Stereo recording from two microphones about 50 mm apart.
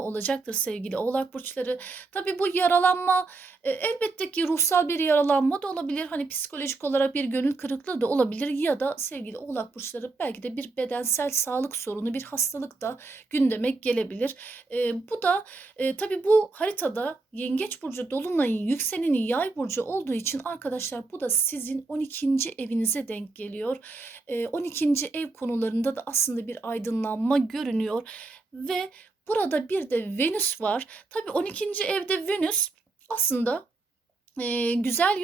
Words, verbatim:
olacaktır sevgili Oğlak burçları. Tabii bu yaralanma e, elbette ki ruhsal bir yaralanma da olabilir. Hani psikolojik olarak bir gönül kırıklığı da olabilir ya da sevgili Oğlak burçları belki de bir bedensel sağlık sorunu, bir hastalık da gündeme gelebilir. E, bu da e, tabii bu haritada Yengeç burcu dolunayın yükseleni Yay burcu olduğu için arkadaşlar bu da sizin on ikinci evinize denk geliyor. E, on ikinci ev konularında da aslında bir aydınlanma görünüyor ve burada bir de Venüs var. Tabii on ikinci evde Venüs aslında e, güzel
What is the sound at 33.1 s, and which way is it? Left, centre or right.
Speech, left.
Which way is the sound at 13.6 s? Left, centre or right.
Left.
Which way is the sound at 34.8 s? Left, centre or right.
Left.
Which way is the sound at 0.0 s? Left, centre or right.
Left.